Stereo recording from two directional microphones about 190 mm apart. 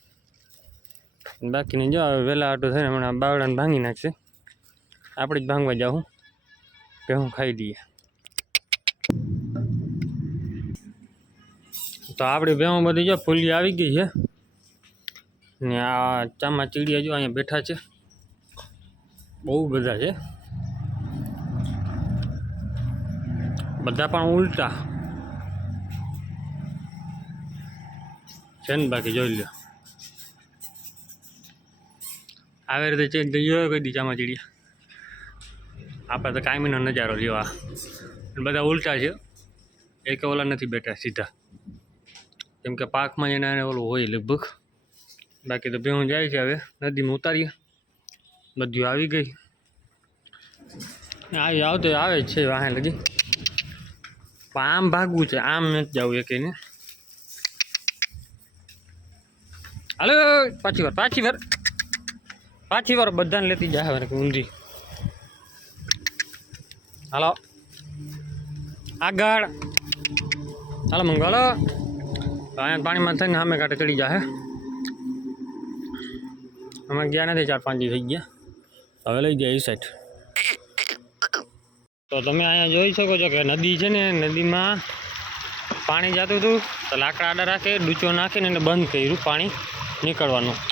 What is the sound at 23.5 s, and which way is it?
Speech, 5° right (ahead or behind).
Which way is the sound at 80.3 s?
35° right (ahead or behind).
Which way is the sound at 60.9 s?
5° left (ahead or behind).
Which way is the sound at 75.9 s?
10° left (ahead or behind).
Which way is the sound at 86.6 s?
Centre (ahead or behind).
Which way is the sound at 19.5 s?
5° right (ahead or behind).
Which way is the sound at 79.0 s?
25° right (ahead or behind).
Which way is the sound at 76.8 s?
15° left (ahead or behind).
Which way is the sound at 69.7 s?
10° left (ahead or behind).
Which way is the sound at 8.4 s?
30° right (ahead or behind).